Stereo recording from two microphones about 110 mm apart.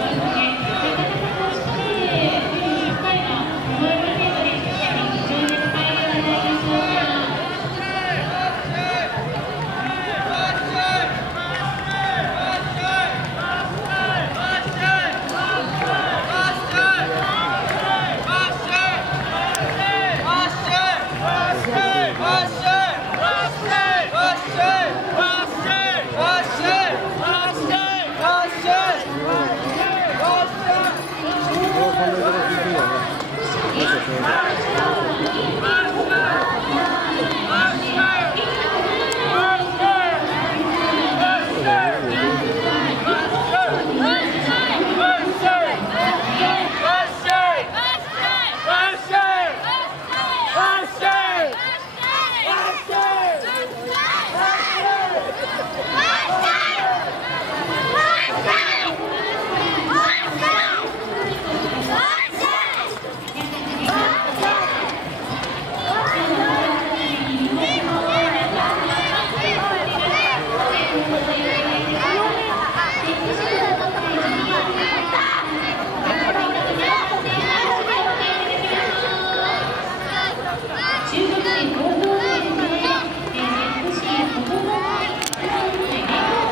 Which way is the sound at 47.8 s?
15° left (ahead or behind).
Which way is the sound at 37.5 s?
Centre (ahead or behind).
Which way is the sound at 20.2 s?
5° left (ahead or behind).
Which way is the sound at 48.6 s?
5° left (ahead or behind).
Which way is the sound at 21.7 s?
5° left (ahead or behind).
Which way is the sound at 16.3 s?
Centre (ahead or behind).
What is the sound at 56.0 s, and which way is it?
Crowd, centre (ahead or behind).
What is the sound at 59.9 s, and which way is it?
Children playing, 15° left (ahead or behind).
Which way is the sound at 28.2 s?
10° left (ahead or behind).